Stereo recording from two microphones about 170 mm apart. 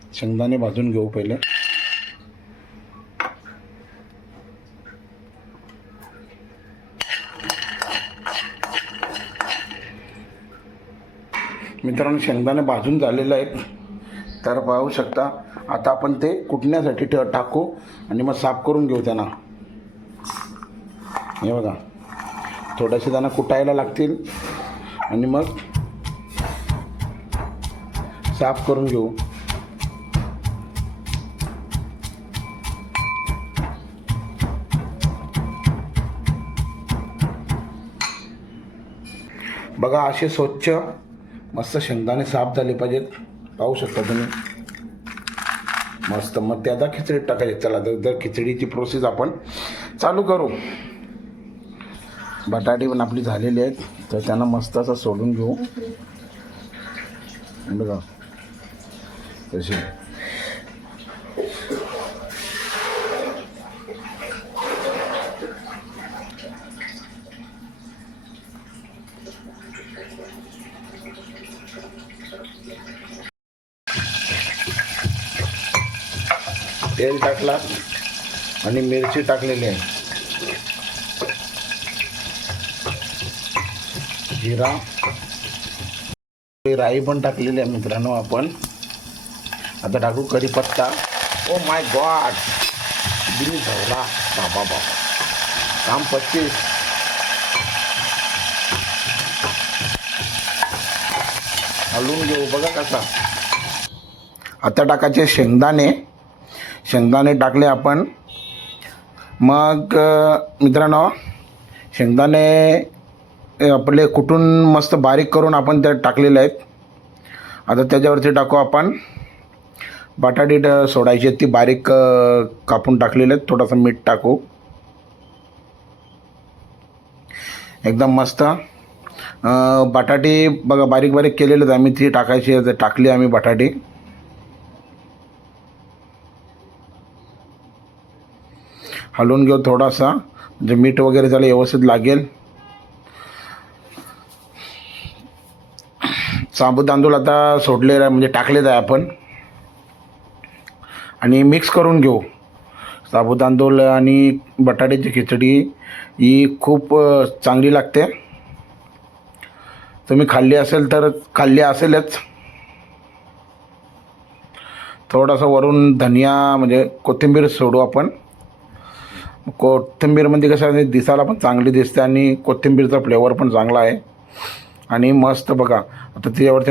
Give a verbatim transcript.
शेंगदाणे भाजून घेऊ पहिले. मित्रांनो शेंगदाणे भाजून झालेले आहेत तर पाहू शकता. आता आपण ते कुटण्यासाठी टाकू आणि मग साफ करून घेऊ त्यांना. हे बघा थोडेसे त्यांना कुटायला लागतील आणि मग साफ करून घेऊ. बघा असे स्वच्छ मस्त शेंगदाणे साफ झाले पाहिजेत. पाहू शकता तुम्ही मस्त. मग त्याला खिचडीत टाकायचे. चला तर खिचडीची प्रोसेस आपण चालू करू. बटाटे पण आपली झालेली आहेत तर त्यांना मस्त असं सोडून घेऊ. बघा कसे तेल टाकला आणि मिरची टाकलेली आहे. जिरा राई पण टाकलेली आहे मित्रांनो आपण. आता टाकू कढीपत्ता. ओ माय गॉड दिली झाला बाबा बाबा काम पच्चीस. हलवून घेऊ. बघा कसा. आता टाकायचे शेंगदाणे. शेंगदाणे टाकले आपण. मग मित्रांनो शेंगदाणे आपले कुटून मस्त बारीक करून आपण त्यात टाकलेले आहेत. आता त्याच्यावरती टाकू आपण बटाटे सोडायचे. ती बारीक कापून टाकलेले आहेत. थोडासा मीठ टाकू. एकदम मस्त. बटाटे बघा बारीक बारीक केलेले आहेत आम्ही. ती टाकायची टाकली आम्ही बटाटे. हलवून घेऊ थोडासा म्हणजे मीठ वगैरे त्याला व्यवस्थित लागेल. साबूत तांदूळ आता सोडलेला म्हणजे टाकलेलं आहे आपण आणि मिक्स करून घेऊ. साबूत तांदूळ आणि बटाट्याची खिचडी ही खूप चांगली लागते. तुम्ही खाल्ली असेल तर खाल्ली असेलच. थोडासा वरून धनिया म्हणजे कोथिंबीर सोडू आपण. कोथिंबीरमध्ये कसं दिसायला पण चांगली दिसते आणि कोथिंबीरचा फ्लेवर पण चांगला आहे. आणि मस्त बघा आता त्याच्यावरती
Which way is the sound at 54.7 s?
25° right (ahead or behind).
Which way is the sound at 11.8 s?
10° left (ahead or behind).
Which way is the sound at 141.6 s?
20° left (ahead or behind).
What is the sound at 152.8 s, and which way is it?
Speech, 10° left (ahead or behind).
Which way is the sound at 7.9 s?
Centre (ahead or behind).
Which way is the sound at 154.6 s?
10° left (ahead or behind).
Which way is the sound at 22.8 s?
Centre (ahead or behind).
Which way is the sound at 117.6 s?
5° right (ahead or behind).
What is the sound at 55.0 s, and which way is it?
Speech, 10° right (ahead or behind).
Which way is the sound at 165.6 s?
5° right (ahead or behind).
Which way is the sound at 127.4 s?
Centre (ahead or behind).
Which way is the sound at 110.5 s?
Centre (ahead or behind).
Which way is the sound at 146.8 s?
5° left (ahead or behind).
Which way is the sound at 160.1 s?
10° left (ahead or behind).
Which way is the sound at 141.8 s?
5° left (ahead or behind).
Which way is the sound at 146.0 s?
Centre (ahead or behind).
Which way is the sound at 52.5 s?
Centre (ahead or behind).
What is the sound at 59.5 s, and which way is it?
Speech, 5° right (ahead or behind).